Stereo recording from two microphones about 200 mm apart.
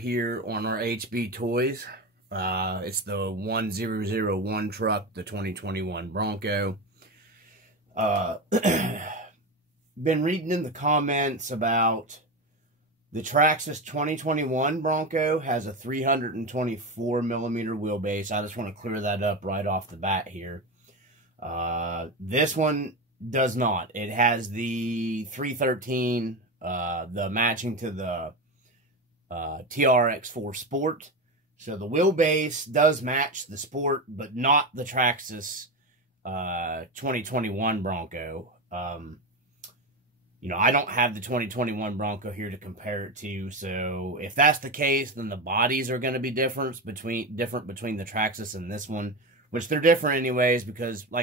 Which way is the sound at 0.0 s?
50° right (ahead or behind).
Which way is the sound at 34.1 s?
40° right (ahead or behind).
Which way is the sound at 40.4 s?
40° right (ahead or behind).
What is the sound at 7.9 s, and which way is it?
A man's voice, 40° right (ahead or behind).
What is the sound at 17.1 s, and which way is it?
Speech, 40° right (ahead or behind).